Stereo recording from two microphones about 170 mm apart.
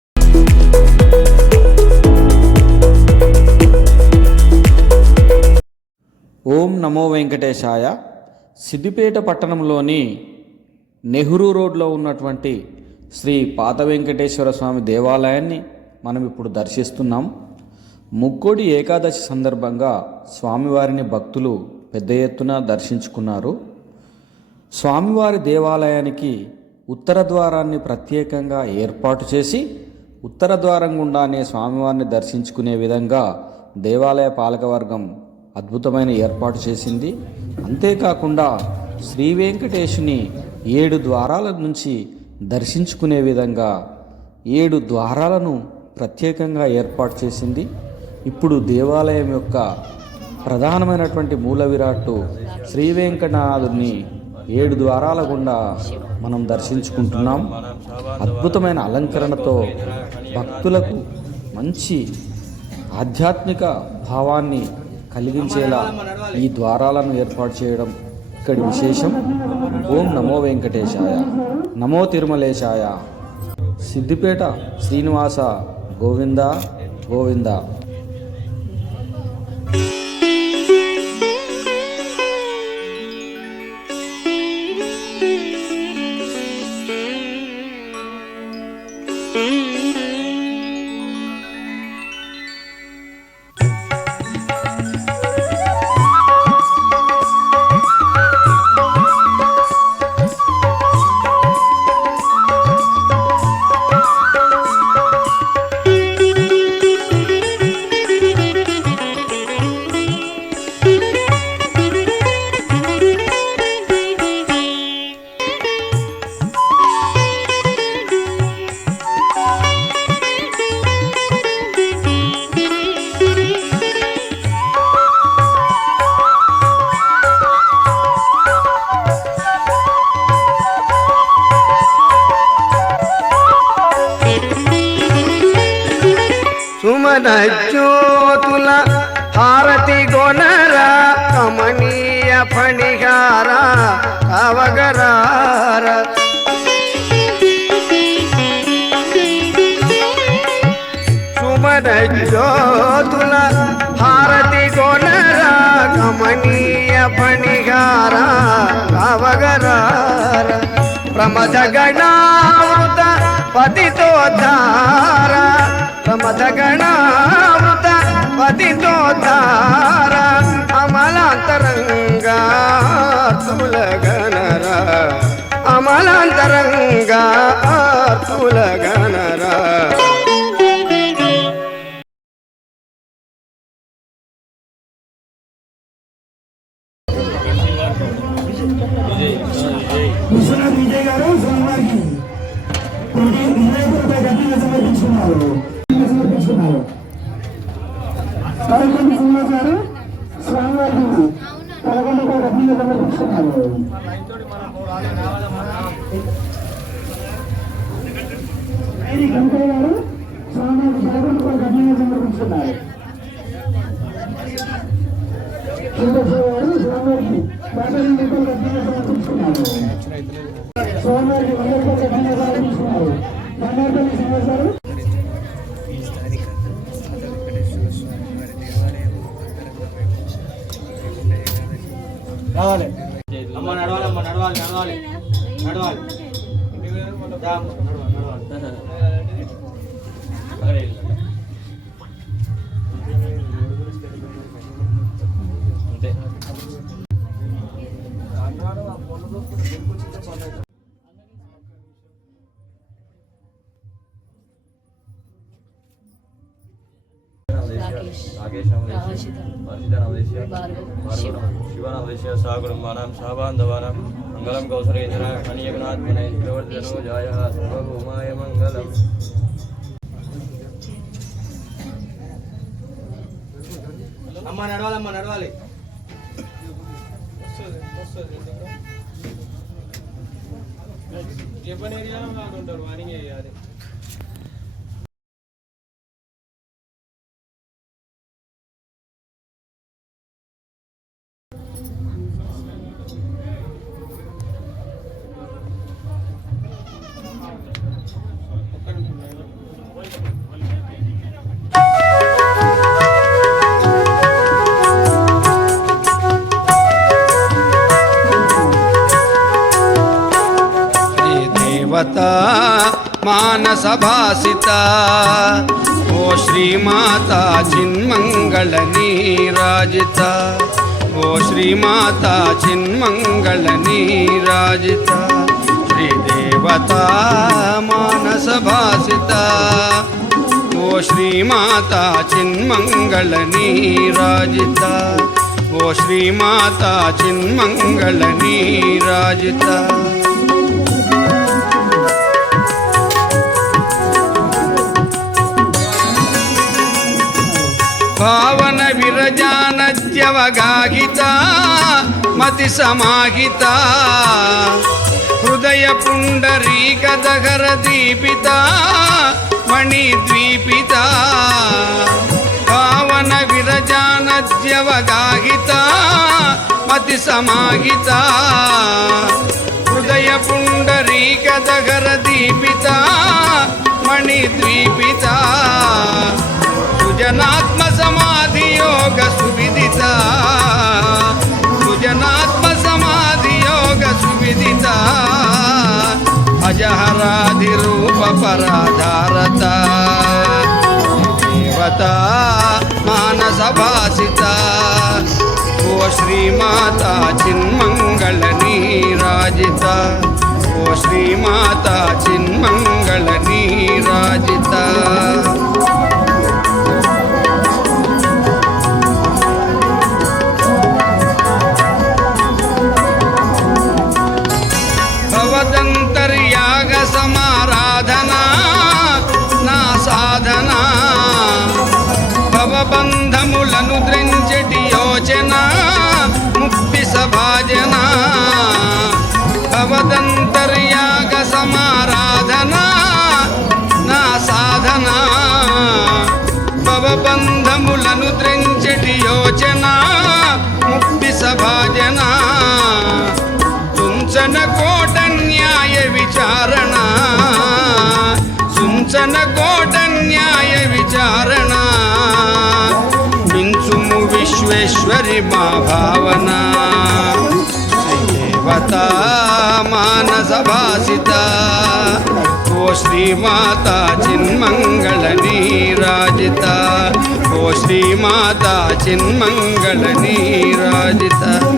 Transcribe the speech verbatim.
ఓం నమో వెంకటేశాయ. సిద్దిపేట పట్టణంలోని నెహ్రూ రోడ్లో ఉన్నటువంటి శ్రీ పాత వెంకటేశ్వర స్వామి దేవాలయాన్ని మనం ఇప్పుడు దర్శిస్తున్నాం. ముక్కోడి ఏకాదశి సందర్భంగా స్వామివారిని భక్తులు పెద్ద ఎత్తున దర్శించుకున్నారు. స్వామివారి దేవాలయానికి ఉత్తర ద్వారాన్ని ప్రత్యేకంగా ఏర్పాటు చేసి ఉత్తర ద్వారం గుండానే స్వామివారిని దర్శించుకునే విధంగా దేవాలయ పాలకవర్గం అద్భుతమైన ఏర్పాటు చేసింది. అంతేకాకుండా శ్రీ వెంకటేశుని ఏడు ద్వారాల నుంచి దర్శించుకునే విధంగా ఏడు ద్వారాలను ప్రత్యేకంగా ఏర్పాటు చేసింది. ఇప్పుడు దేవాలయం యొక్క ప్రధానమైనటువంటి మూల విరాట్టు శ్రీ వెంకటనాథుని ఏడు ద్వారాల గుండా మనం దర్శించుకుంటున్నాం. అద్భుతమైన అలంకరణతో భక్తులకు మంచి ఆధ్యాత్మిక భావాన్ని కలిగించేలా ఈ ద్వారాలను ఏర్పాటు చేయడం ఇక్కడి విశేషం. ఓం నమో వెంకటేశాయ, నమో తిరుమలేశాయ. సిద్దిపేట శ్రీనివాస గోవింద గోవింద. సుమన జ్యోతుల హారతి గొనరా కమనీయ ఫణిహార అవగరార. సుమన జ్యోతుల హారతి గొనరా కమనీయ ఫణిహార అవగరార. ప్రమథ గణామృత పతితోద్ధార ప్రమథ గణామృత పతితోద్ధార అమలాంతరంగా తులగనర అమలాంతరంగా తులగనర. విజయ్ గారు స్వామివారికి సమర్పించుకున్నారు సమర్పించుకున్నారు గారు స్వామివారికి పదకొండు రత్నాలు సమర్పించుకున్నారు. గంకయ్య గారు స్వామివారికి పదకొండు రత్నాలు సమర్పించుకున్నారు. గారు స్వామివారికి పదకొండు రత్నాలు సమర్పించుకున్నారు. స్వామివారికి వంద రత్నాలు సమర్పించుకున్నారు. బంగారు సంవత్సరాలు నడవాలి అమ్మ నడవాలి అమ్మ నడవాలి నడవాలి నడవాలి అంతే. शिवनाम सहबान्धवानां मंगलम कौसलेन्द्राय फणियगनात्मने प्रवर्तनोजाय सर्वभौमाय मंगलम। अम्मा नडवाली अम्मा नडवाली రిబ్బన్ ఏరియాలో వాళ్ళు ఉంటారు వార్నింగ్ చేయాలి. मानस भासिता ओ श्री माता चिन्मंगल नीराजिता ओ श्री माता चिन्मंगल नीराजिता श्री देवता मानस भासिता ओ श्री माता चिन्मंगल नीराजिता ओ श्री माता चिन्मंगल नीराजिता। भावन विरजानद्यवगाहिता मति समाहिता हृदय पुंडरीकदहर दीपिता मणिद्वीपिता भावन विरजानद्यवगाहिता मति समाहिता हृदय पुंडरीकदहर दीपिता मणिद्वीपिता सुजनात्म समाधि योग सुविदिता सुजनात्म समाधि योग सुविदिता अजहराधि रूप पराधारता देवता मानस भासिता ओ श्री माता चिन्मंगल नीराजिता ओ श्री माता चिन्मंगल नीराजिता। भवदंतर्याग समाराधना ना साधना भवबंधमुలను ద్రించటి యోచన ముక్తి సభాజన भवदंतर्याग समाराधना ना साधना भवबंधमुలను ద్రించటి యోచన ముక్తి సభాజన सुंचन कोट न्याय विचारणा सुंचन कोट न्याय विचारणा मिंचुमु विश्वेश्वरी मा भावना श्री देवता मानस भासिता ओ श्री माता चिन्मंगल नीराजिता ओ श्री माता चिन्मंगल नीराजिता।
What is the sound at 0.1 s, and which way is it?
Music, centre (ahead or behind).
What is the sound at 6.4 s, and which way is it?
A man's voice, 30° right (ahead or behind).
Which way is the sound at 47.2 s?
20° right (ahead or behind).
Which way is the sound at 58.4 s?
20° right (ahead or behind).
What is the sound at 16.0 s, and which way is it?
A man's voice, 20° right (ahead or behind).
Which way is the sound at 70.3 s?
25° right (ahead or behind).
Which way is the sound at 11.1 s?
30° right (ahead or behind).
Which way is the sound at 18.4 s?
35° right (ahead or behind).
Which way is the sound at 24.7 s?
30° right (ahead or behind).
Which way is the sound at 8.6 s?
30° right (ahead or behind).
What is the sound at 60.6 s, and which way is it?
A man's voice, 20° right (ahead or behind).